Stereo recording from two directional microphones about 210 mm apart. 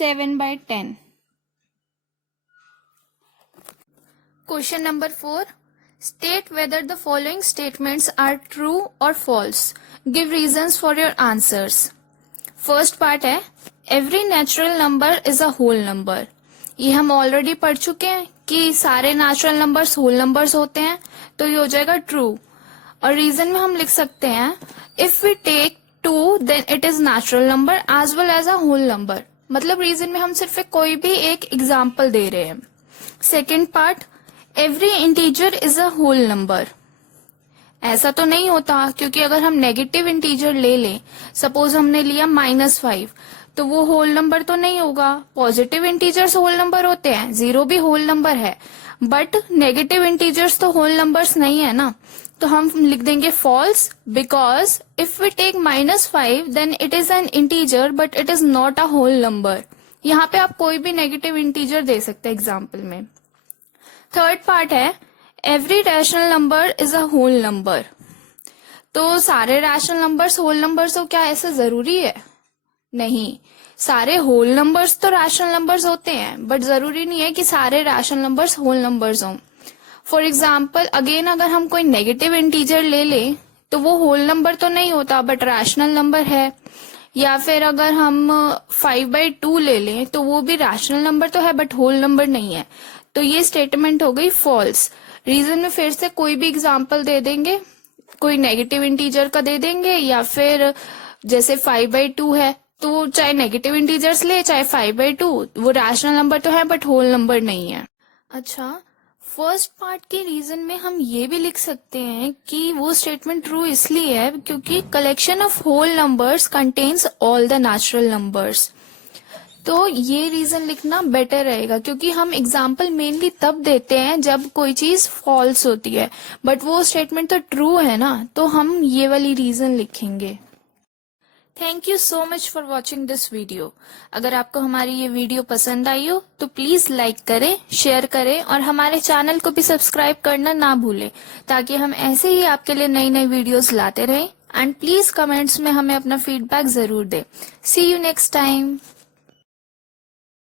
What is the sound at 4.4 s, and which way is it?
A woman's voice, 50° left (ahead or behind).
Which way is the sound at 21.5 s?
45° left (ahead or behind).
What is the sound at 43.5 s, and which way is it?
A woman's voice, 55° left (ahead or behind).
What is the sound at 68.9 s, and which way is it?
A woman's voice, 45° left (ahead or behind).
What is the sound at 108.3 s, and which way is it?
Speech, 50° left (ahead or behind).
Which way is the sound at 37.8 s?
50° left (ahead or behind).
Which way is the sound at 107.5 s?
50° left (ahead or behind).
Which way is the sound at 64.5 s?
55° left (ahead or behind).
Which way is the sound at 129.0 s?
40° left (ahead or behind).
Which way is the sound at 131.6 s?
50° left (ahead or behind).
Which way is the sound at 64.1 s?
45° left (ahead or behind).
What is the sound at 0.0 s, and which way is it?
Speech, 30° right (ahead or behind).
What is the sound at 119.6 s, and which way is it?
A woman's voice, 35° left (ahead or behind).